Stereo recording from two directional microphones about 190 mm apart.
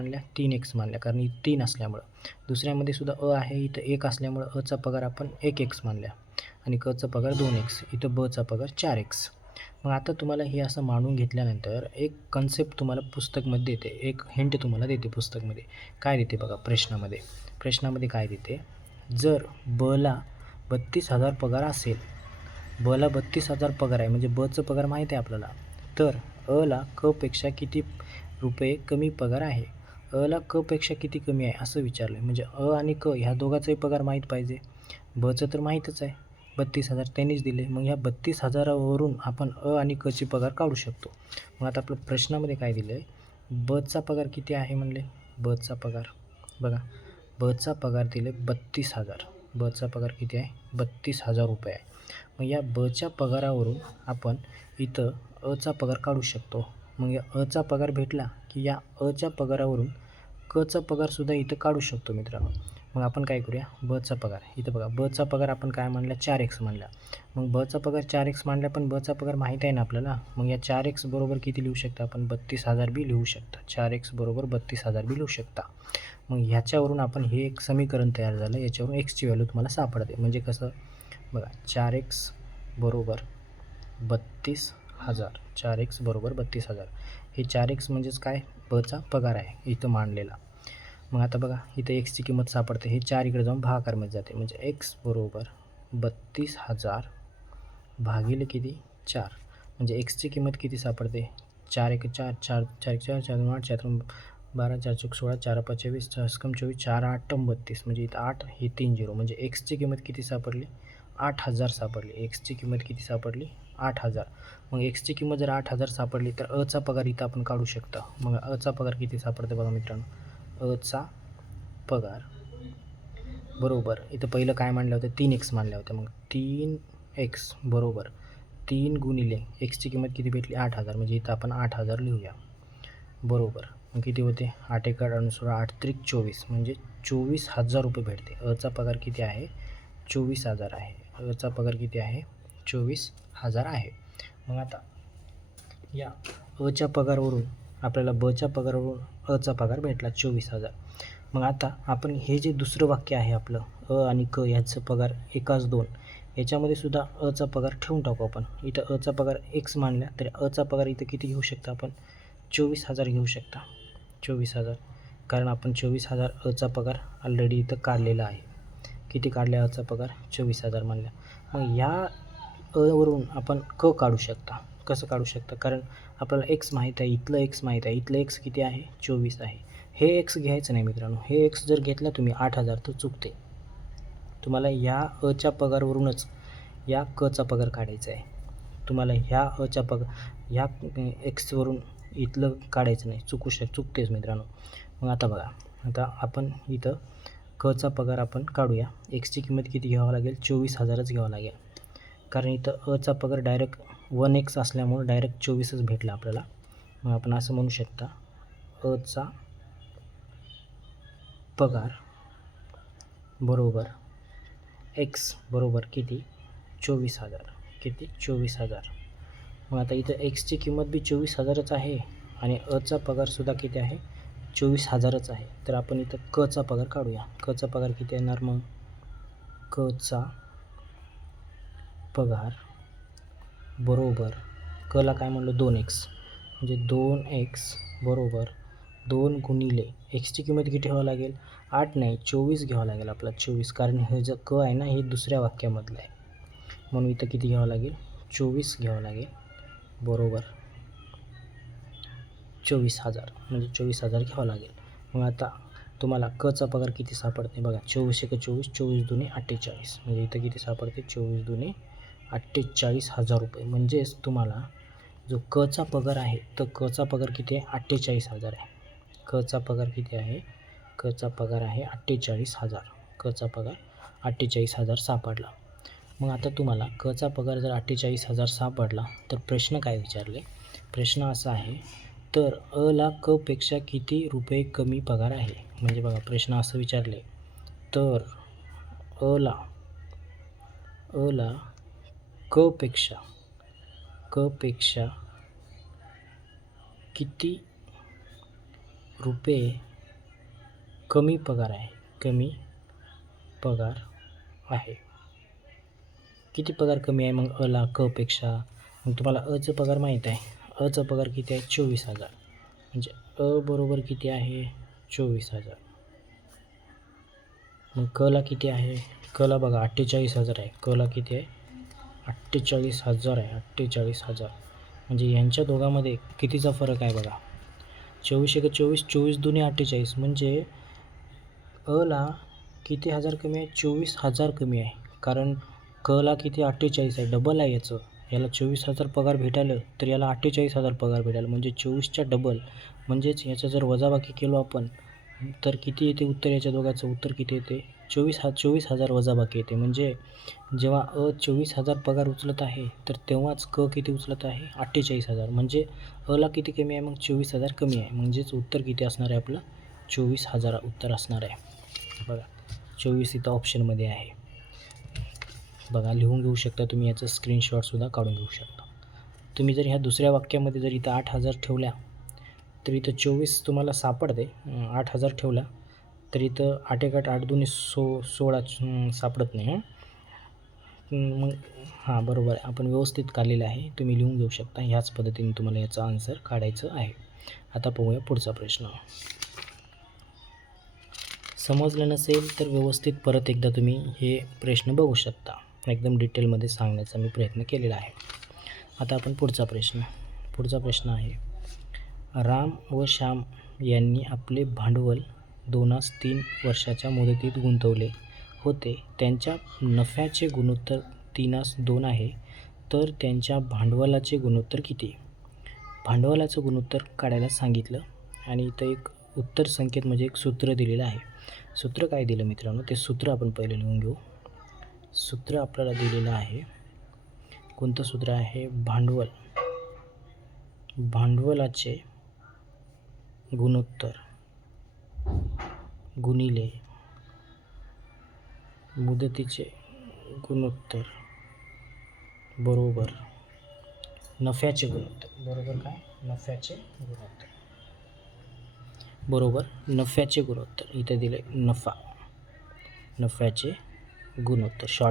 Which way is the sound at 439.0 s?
35° right (ahead or behind).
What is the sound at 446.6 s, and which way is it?
Speech, centre (ahead or behind).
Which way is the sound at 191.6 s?
20° right (ahead or behind).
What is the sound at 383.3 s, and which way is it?
Speech, 30° right (ahead or behind).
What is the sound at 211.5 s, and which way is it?
A man's voice, 15° right (ahead or behind).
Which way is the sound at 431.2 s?
35° right (ahead or behind).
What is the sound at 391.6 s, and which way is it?
Speech, 40° right (ahead or behind).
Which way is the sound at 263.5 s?
20° right (ahead or behind).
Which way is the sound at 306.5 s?
30° right (ahead or behind).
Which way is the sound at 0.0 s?
Centre (ahead or behind).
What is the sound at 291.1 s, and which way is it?
Speech, 30° right (ahead or behind).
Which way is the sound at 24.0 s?
10° right (ahead or behind).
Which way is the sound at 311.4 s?
30° right (ahead or behind).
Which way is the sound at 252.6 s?
20° right (ahead or behind).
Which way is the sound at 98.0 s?
10° right (ahead or behind).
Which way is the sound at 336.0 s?
25° right (ahead or behind).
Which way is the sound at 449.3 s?
35° right (ahead or behind).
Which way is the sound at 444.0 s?
35° right (ahead or behind).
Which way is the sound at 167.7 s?
15° right (ahead or behind).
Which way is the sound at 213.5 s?
15° right (ahead or behind).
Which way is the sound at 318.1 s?
30° right (ahead or behind).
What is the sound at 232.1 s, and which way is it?
Speech, 25° right (ahead or behind).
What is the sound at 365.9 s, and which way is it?
Speech, 30° right (ahead or behind).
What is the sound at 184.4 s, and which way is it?
Speech, 15° right (ahead or behind).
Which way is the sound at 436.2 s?
35° right (ahead or behind).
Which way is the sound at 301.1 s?
30° right (ahead or behind).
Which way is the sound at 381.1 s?
35° right (ahead or behind).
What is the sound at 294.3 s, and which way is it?
Speech, 30° right (ahead or behind).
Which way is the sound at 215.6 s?
15° right (ahead or behind).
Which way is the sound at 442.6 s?
35° right (ahead or behind).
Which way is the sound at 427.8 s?
35° right (ahead or behind).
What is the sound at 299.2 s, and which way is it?
Speech, 30° right (ahead or behind).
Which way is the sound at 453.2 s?
35° right (ahead or behind).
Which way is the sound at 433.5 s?
35° right (ahead or behind).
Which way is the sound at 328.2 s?
35° right (ahead or behind).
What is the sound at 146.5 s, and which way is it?
Speech, 10° right (ahead or behind).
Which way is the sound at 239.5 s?
20° right (ahead or behind).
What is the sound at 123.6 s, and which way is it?
Speech, 10° right (ahead or behind).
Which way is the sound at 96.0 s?
10° right (ahead or behind).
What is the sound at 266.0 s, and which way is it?
Speech, 10° right (ahead or behind).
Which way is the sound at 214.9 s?
15° right (ahead or behind).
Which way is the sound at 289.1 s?
30° right (ahead or behind).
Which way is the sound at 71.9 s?
10° right (ahead or behind).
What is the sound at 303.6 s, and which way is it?
Speech, 25° right (ahead or behind).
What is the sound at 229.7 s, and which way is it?
Speech, 25° right (ahead or behind).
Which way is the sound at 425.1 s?
35° right (ahead or behind).